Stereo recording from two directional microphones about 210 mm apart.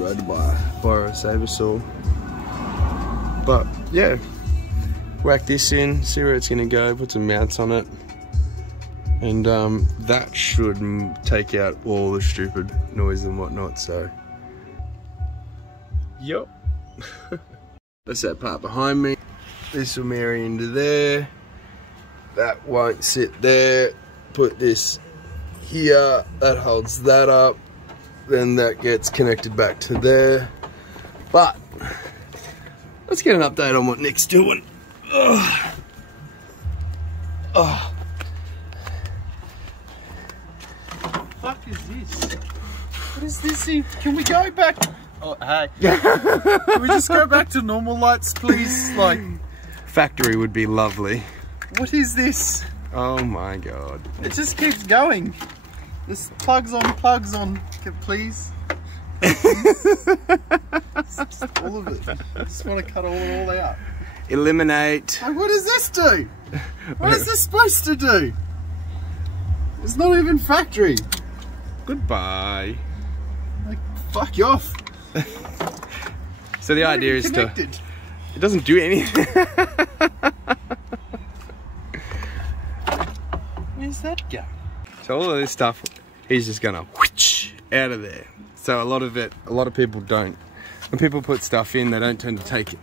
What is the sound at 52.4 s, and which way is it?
Speech, 30° right (ahead or behind).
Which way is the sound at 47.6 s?
30° right (ahead or behind).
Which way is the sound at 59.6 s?
5° left (ahead or behind).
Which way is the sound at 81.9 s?
5° left (ahead or behind).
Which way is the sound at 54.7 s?
25° right (ahead or behind).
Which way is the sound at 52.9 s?
5° right (ahead or behind).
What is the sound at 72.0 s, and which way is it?
Speech, 15° right (ahead or behind).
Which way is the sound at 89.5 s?
25° right (ahead or behind).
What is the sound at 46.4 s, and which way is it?
Speech, 5° left (ahead or behind).